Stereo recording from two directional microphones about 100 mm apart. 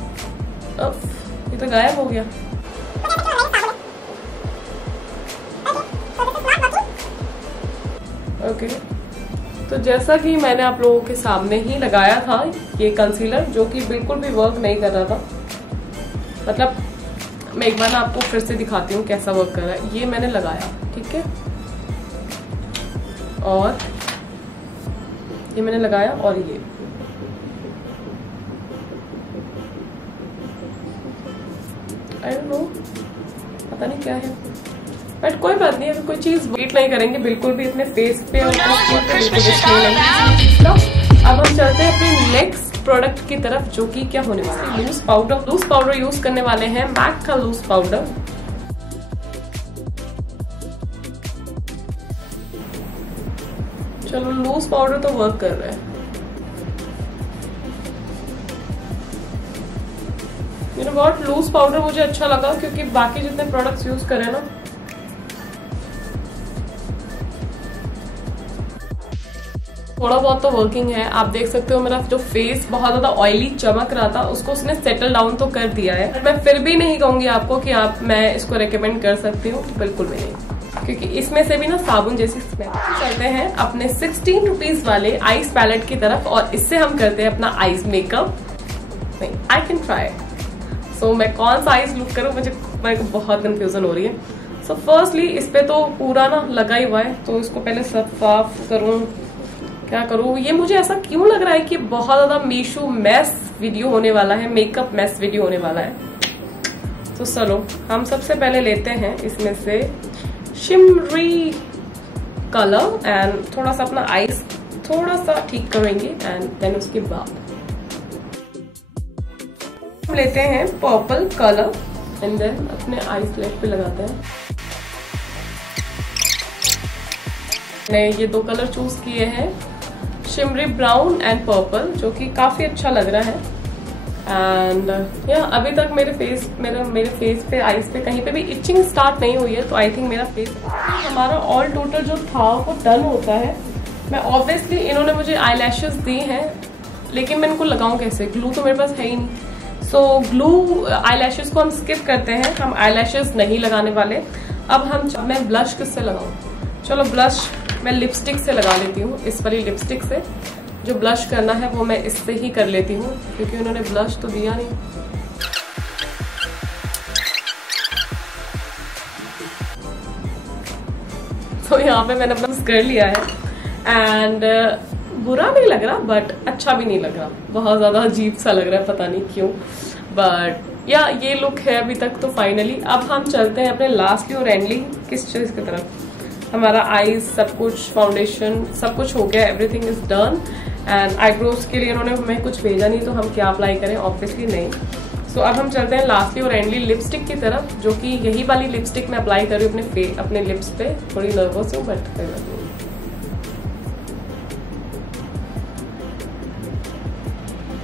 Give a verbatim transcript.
उफ, ये तो गायब हो गया। Okay okay. तो जैसा कि मैंने आप लोगों के सामने ही लगाया था ये कंसीलर, जो कि बिल्कुल भी वर्क नहीं कर रहा था। मतलब मैं एक बार आपको फिर से दिखाती हूँ कैसा वर्क कर रहा है। ये मैंने लगाया, ठीक है, और ये मैंने लगाया और ये आई डोंट नो, पता नहीं क्या है, बट कोई बात नहीं। अगर कोई चीज वेट नहीं करेंगे बिल्कुल भी अपने फेस पे और स्किन पे बिल्कुल नहीं लगेगी। अब हम चलते हैं अपने नेक्स्ट प्रोडक्ट की तरफ, जो कि क्या होने वाला है, loose powder. Loose powder use करने वाले हैं मैक का लूज पाउडर। चलो, लूज पाउडर तो वर्क कर रहा है। You know what, loose powder मुझे अच्छा लगा क्योंकि बाकी जितने प्रोडक्ट्स यूज करें ना, थोड़ा बहुत तो वर्किंग है। आप देख सकते हो मेरा जो फेस बहुत ज्यादा ऑयली चमक रहा था उसको उसने सेटल डाउन तो कर दिया है। मैं फिर भी नहीं कहूंगी आपको कि आप मैं इसको रेकमेंड कर सकती हूँ, बिल्कुल भी नहीं, क्योंकि इसमें से भी ना साबुन जैसी स्मेल। चलते हैं अपने सिक्सटीन रुपीज वाले आईज पैलेट की तरफ और इससे हम करते हैं अपना आईज मेकअप। नहीं, आई कैन ट्राई। सो मैं कौन सा आईज लुक करूँ, मुझे मेरे को बहुत कंफ्यूजन हो रही है। सो फर्स्टली इस पे तो पूरा ना लगा ही हुआ है, तो इसको पहले साफ करूँ, क्या करूँ। ये मुझे ऐसा क्यों लग रहा है कि बहुत ज्यादा मीशो मेस वीडियो होने वाला है, मेकअप मेस वीडियो होने वाला है। तो चलो हम सबसे पहले लेते हैं इसमें से शिमरी कलर एंड थोड़ा सा अपना आईज थोड़ा सा ठीक करेंगे एंड देन उसके बाद हम लेते हैं पर्पल कलर एंड देन अपने आईज लेट पे लगाते हैं। मैंने ये दो कलर चूज किए हैं, शिमरी ब्राउन एंड पर्पल, जो कि काफी अच्छा लग रहा है। एंड या yeah, अभी तक मेरे फेस मेरे मेरे फेस पे आईज पे कहीं पे भी इचिंग स्टार्ट नहीं हुई है, तो आई थिंक मेरा फेस हमारा ऑल टोटल जो था वो डन होता है। मैं ऑब्वियसली इन्होंने मुझे आई लैशेस दी हैं, लेकिन मैं इनको लगाऊं कैसे, ग्लू तो मेरे पास है ही नहीं। सो ग्लू आई लैशेस को हम स्किप करते हैं, हम आई लैशेस नहीं लगाने वाले। अब हम मैं ब्लश किससे लगाऊं, चलो ब्लश मैं लिपस्टिक से लगा लेती हूँ। इस वाली लिपस्टिक से जो ब्लश करना है वो मैं इससे ही कर लेती हूँ, क्योंकि उन्होंने ब्लश तो दिया नहीं। तो यहाँ पे मैंने ब्लश कर लिया है एंड बुरा नहीं लग रहा बट अच्छा भी नहीं लग रहा, बहुत ज्यादा अजीब सा लग रहा है, पता नहीं क्यों। बट या ये लुक है अभी तक तो फाइनली। अब हम चलते हैं अपने लास्टली और एंडली किस चीज की तरफ। हमारा आईज सब कुछ, फाउंडेशन सब कुछ हो गया, everything is done. And eyebrows के लिए उन्होंने हमें कुछ भेजा नहीं, तो हम क्या अप्लाई करें, ऑब्वियसली नहीं। सो so, अब हम चलते हैं लास्टली और एंडली लिपस्टिक की तरफ, जो कि यही वाली लिपस्टिक मैं अप्लाई कर रही हूँ अपने फेस अपने लिप्स पे। थोड़ी नर्वस हूँ बट कोई बात नहीं।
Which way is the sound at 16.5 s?
5° left (ahead or behind).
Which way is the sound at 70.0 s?
10° left (ahead or behind).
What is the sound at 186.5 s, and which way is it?
A woman's voice, 10° left (ahead or behind).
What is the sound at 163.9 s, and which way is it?
A woman's voice, 5° left (ahead or behind).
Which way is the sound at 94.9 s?
5° left (ahead or behind).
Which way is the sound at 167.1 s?
Centre (ahead or behind).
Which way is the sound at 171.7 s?
5° left (ahead or behind).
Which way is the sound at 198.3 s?
5° left (ahead or behind).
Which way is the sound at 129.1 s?
5° left (ahead or behind).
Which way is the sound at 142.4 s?
20° left (ahead or behind).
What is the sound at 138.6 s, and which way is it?
A woman's voice, 10° left (ahead or behind).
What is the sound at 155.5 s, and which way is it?
A woman's voice, 10° left (ahead or behind).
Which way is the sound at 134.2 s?
10° left (ahead or behind).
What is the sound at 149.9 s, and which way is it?
A woman's voice, 10° left (ahead or behind).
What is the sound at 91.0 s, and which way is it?
A woman's voice, 10° left (ahead or behind).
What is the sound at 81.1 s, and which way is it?
A woman's voice, 10° left (ahead or behind).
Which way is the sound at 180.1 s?
10° left (ahead or behind).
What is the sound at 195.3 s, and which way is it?
A woman's voice, 10° left (ahead or behind).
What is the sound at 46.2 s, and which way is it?
A woman's voice, 10° left (ahead or behind).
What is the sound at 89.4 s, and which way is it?
A woman's voice, 5° left (ahead or behind).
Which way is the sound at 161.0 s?
10° left (ahead or behind).